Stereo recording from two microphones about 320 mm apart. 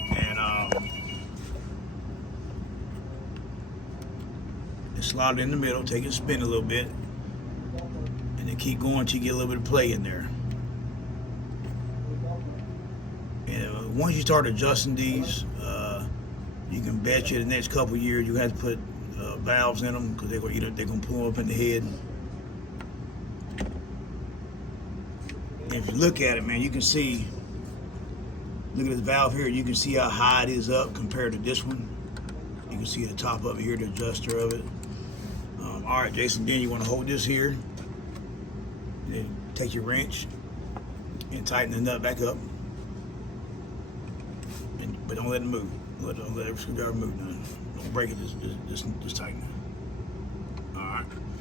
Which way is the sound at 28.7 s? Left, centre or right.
Centre.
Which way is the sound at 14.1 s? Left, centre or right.
Left.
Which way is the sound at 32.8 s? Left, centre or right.
Centre.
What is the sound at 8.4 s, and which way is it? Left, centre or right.
Speech, left.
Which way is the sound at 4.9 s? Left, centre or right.
Centre.